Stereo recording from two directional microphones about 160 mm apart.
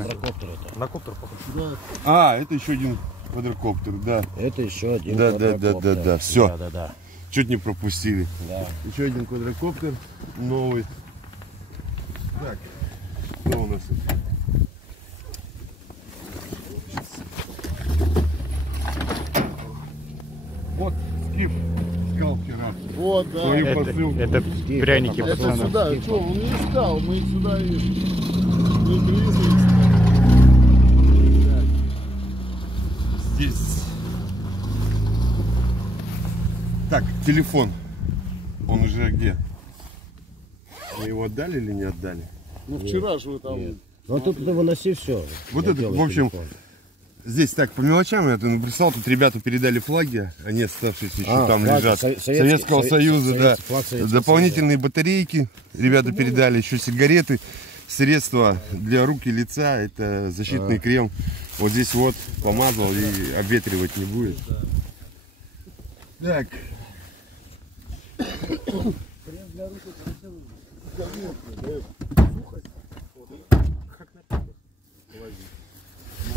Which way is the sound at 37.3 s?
90° right.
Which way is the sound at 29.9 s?
5° left (ahead or behind).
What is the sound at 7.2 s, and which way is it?
Speech, 50° right (ahead or behind).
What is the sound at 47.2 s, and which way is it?
Speech, 60° right (ahead or behind).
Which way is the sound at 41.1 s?
60° right (ahead or behind).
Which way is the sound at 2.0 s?
60° right (ahead or behind).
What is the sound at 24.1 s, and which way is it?
Speech, 10° right (ahead or behind).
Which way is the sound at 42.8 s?
35° right (ahead or behind).